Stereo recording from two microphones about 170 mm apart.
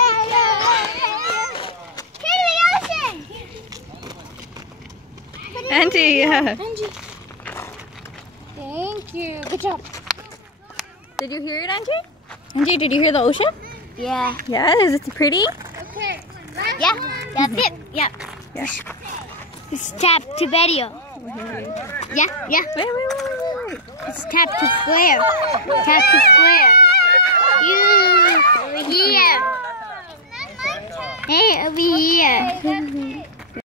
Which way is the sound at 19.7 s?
40° left (ahead or behind).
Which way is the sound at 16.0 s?
85° right.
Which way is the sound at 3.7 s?
25° right (ahead or behind).